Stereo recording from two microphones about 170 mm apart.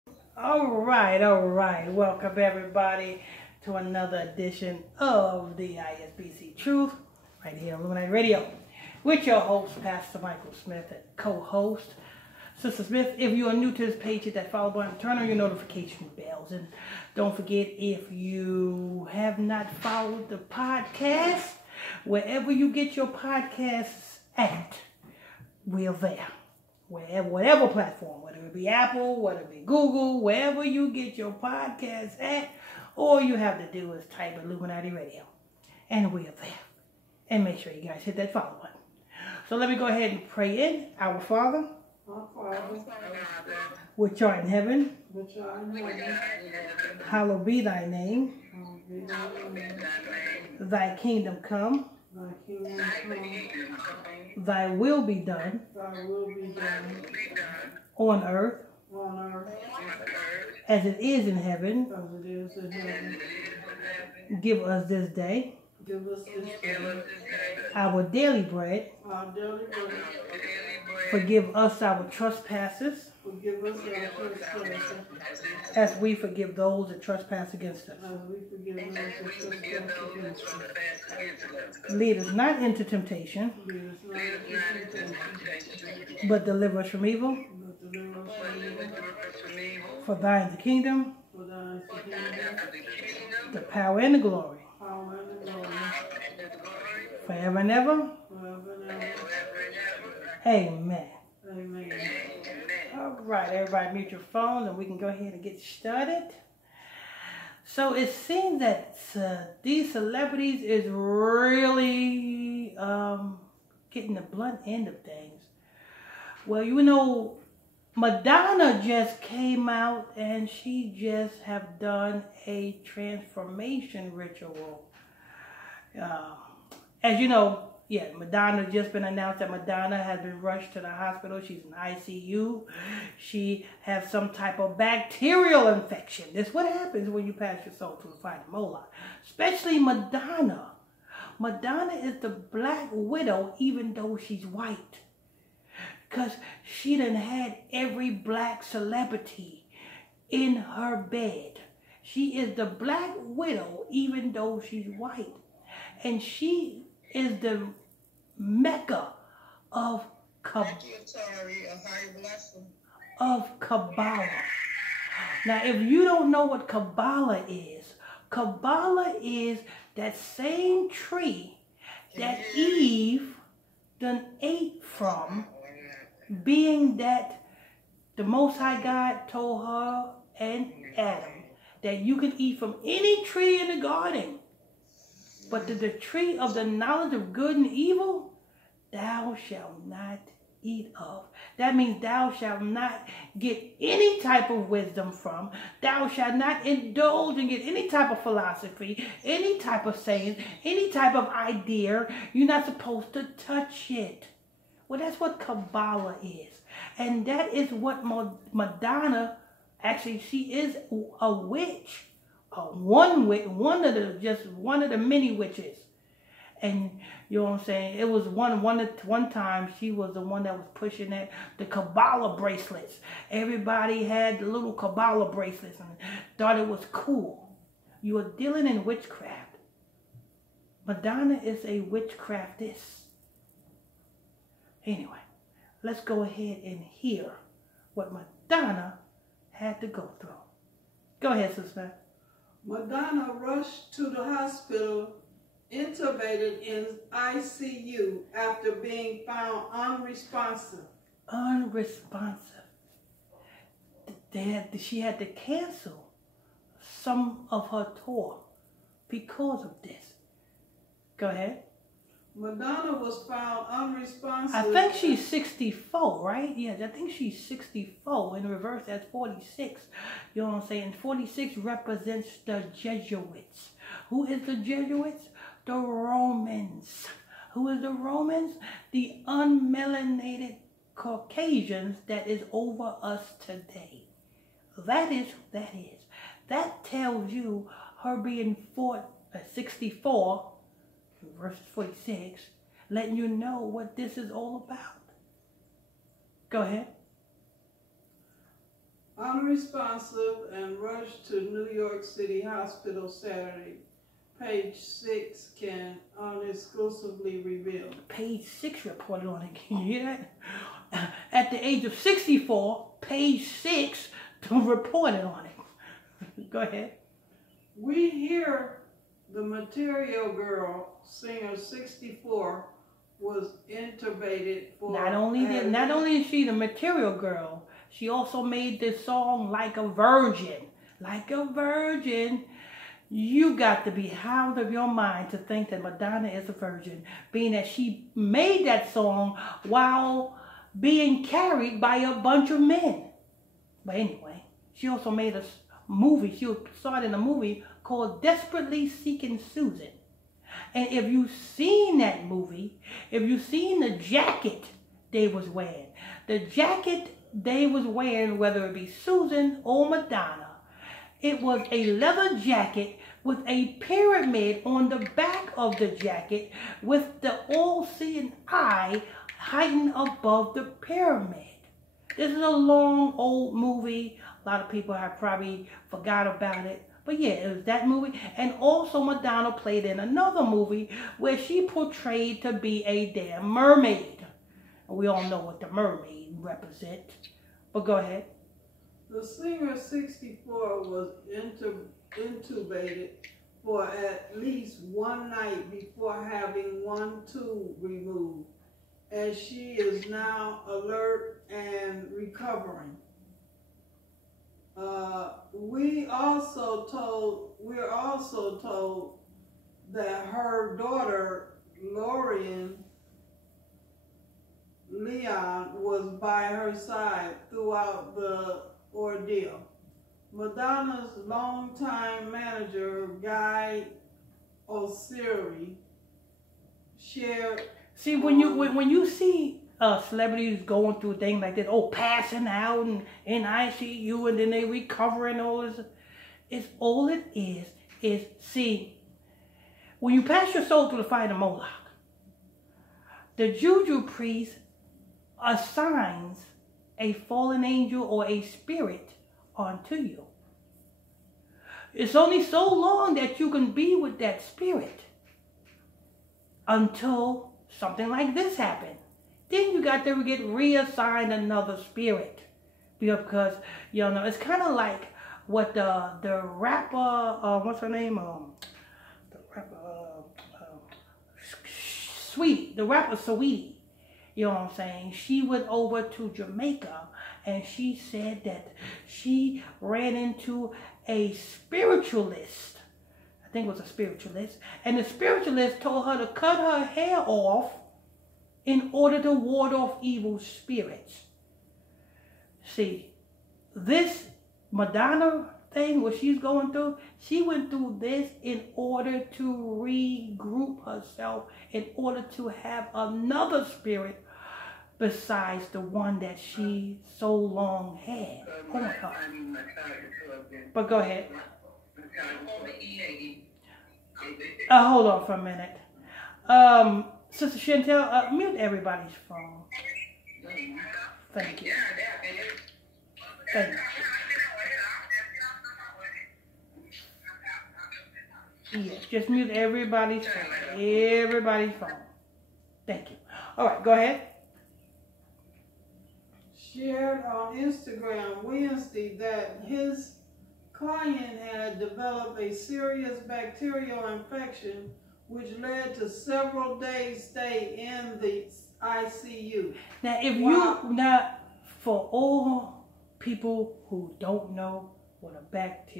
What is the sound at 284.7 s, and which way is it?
A woman's voice, 5° left (ahead or behind).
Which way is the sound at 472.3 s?
10° left (ahead or behind).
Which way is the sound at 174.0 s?
5° left (ahead or behind).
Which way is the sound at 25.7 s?
10° left (ahead or behind).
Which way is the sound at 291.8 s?
5° left (ahead or behind).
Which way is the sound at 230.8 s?
10° left (ahead or behind).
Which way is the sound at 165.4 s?
5° left (ahead or behind).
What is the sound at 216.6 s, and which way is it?
Speech, 10° left (ahead or behind).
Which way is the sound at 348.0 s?
5° left (ahead or behind).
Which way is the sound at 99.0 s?
70° left (ahead or behind).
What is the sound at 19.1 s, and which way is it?
Speech, 10° left (ahead or behind).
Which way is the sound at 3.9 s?
10° left (ahead or behind).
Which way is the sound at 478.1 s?
10° left (ahead or behind).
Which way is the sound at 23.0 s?
15° left (ahead or behind).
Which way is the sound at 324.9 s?
5° left (ahead or behind).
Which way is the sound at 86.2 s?
10° left (ahead or behind).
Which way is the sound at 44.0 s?
15° left (ahead or behind).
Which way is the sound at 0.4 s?
10° left (ahead or behind).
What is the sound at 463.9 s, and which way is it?
Speech, 5° left (ahead or behind).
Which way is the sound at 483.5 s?
10° left (ahead or behind).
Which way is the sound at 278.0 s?
5° left (ahead or behind).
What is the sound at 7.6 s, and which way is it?
Speech, 15° left (ahead or behind).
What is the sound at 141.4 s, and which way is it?
Speech, 5° left (ahead or behind).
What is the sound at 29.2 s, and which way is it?
Speech, 10° left (ahead or behind).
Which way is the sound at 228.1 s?
10° left (ahead or behind).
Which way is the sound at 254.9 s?
5° left (ahead or behind).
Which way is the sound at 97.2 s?
10° left (ahead or behind).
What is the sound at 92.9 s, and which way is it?
Music, 70° left (ahead or behind).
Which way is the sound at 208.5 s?
10° left (ahead or behind).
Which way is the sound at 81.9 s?
10° left (ahead or behind).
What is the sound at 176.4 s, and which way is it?
Speech, 10° left (ahead or behind).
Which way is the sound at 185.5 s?
10° left (ahead or behind).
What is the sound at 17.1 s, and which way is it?
Speech, 10° left (ahead or behind).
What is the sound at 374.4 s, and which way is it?
Speech, 10° left (ahead or behind).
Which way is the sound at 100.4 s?
15° left (ahead or behind).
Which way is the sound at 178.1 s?
10° left (ahead or behind).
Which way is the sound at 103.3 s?
10° left (ahead or behind).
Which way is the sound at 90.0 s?
10° left (ahead or behind).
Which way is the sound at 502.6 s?
10° left (ahead or behind).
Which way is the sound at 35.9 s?
10° left (ahead or behind).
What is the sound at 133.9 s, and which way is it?
Speech, 10° left (ahead or behind).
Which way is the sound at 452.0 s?
5° left (ahead or behind).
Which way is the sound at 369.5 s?
10° left (ahead or behind).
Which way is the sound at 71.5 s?
15° left (ahead or behind).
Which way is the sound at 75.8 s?
5° left (ahead or behind).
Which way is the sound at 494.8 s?
5° left (ahead or behind).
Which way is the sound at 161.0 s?
70° left (ahead or behind).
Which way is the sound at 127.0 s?
5° left (ahead or behind).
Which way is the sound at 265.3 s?
5° left (ahead or behind).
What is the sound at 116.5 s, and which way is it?
Speech, 10° left (ahead or behind).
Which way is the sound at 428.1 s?
10° left (ahead or behind).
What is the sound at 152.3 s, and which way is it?
Speech, 5° left (ahead or behind).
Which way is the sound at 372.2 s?
10° left (ahead or behind).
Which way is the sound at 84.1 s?
70° left (ahead or behind).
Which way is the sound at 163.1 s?
10° left (ahead or behind).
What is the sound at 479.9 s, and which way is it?
Speech, 5° left (ahead or behind).